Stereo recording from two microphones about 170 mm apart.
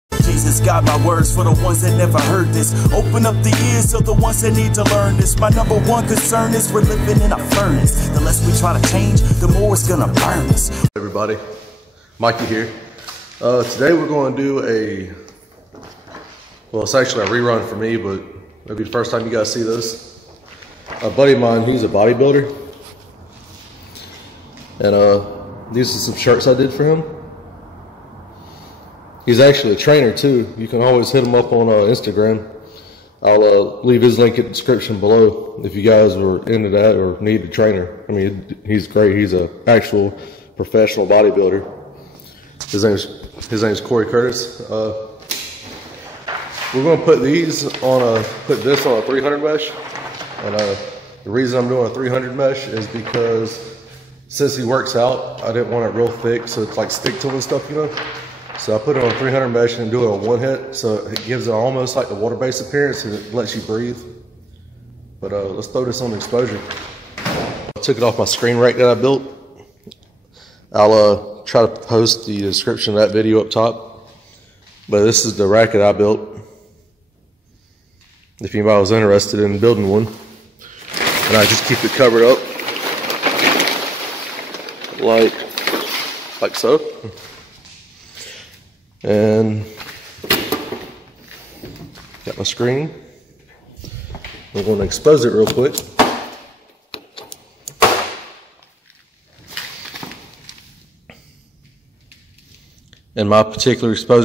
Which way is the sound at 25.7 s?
70° left (ahead or behind).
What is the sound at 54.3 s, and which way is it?
A man's voice, 15° right (ahead or behind).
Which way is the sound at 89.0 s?
5° right (ahead or behind).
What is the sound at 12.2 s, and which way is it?
A man's voice, 10° right (ahead or behind).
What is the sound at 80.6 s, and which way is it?
Sewing machine, 50° right (ahead or behind).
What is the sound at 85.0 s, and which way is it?
Speech, 30° right (ahead or behind).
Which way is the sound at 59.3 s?
10° right (ahead or behind).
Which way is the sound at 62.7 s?
10° right (ahead or behind).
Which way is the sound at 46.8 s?
10° right (ahead or behind).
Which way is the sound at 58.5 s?
10° right (ahead or behind).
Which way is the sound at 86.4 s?
5° right (ahead or behind).